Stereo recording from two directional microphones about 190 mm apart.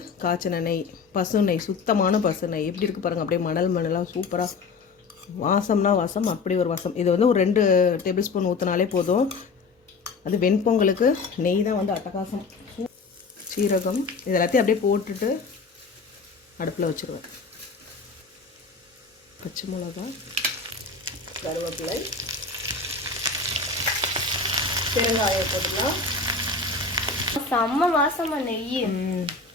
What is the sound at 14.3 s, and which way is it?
Speech, 45° left (ahead or behind).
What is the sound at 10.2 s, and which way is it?
Speech, 45° left (ahead or behind).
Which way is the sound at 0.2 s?
50° left (ahead or behind).